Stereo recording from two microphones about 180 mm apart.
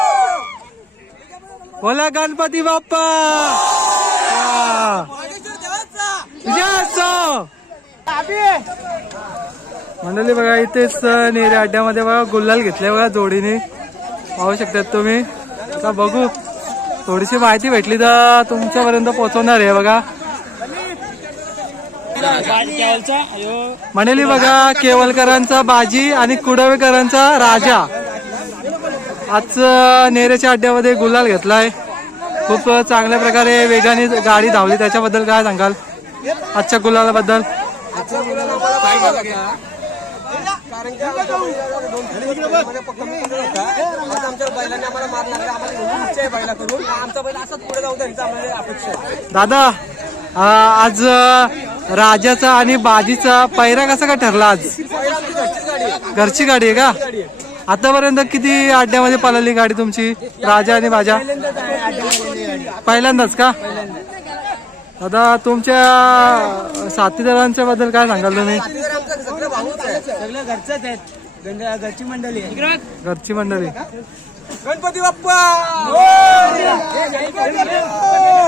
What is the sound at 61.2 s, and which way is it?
Speech, 10° left (ahead or behind).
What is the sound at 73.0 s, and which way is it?
Speech, 10° right (ahead or behind).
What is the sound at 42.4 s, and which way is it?
Speech, 80° right.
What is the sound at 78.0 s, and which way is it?
Speech, 20° left (ahead or behind).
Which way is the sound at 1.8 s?
10° right (ahead or behind).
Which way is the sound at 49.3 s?
5° right (ahead or behind).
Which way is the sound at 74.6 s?
15° left (ahead or behind).